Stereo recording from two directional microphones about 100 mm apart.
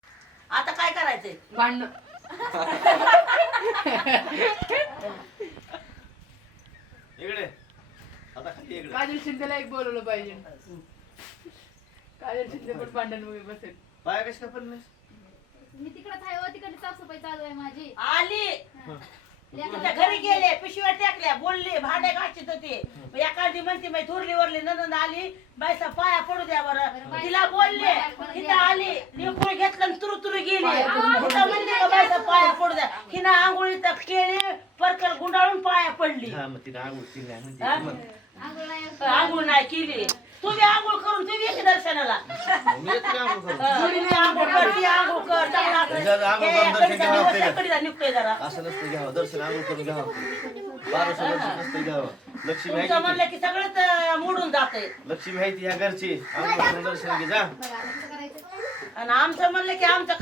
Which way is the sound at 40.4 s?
5° left (ahead or behind).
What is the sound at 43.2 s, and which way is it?
A woman's voice, 15° right (ahead or behind).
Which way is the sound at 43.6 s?
10° left (ahead or behind).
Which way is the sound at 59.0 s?
5° left (ahead or behind).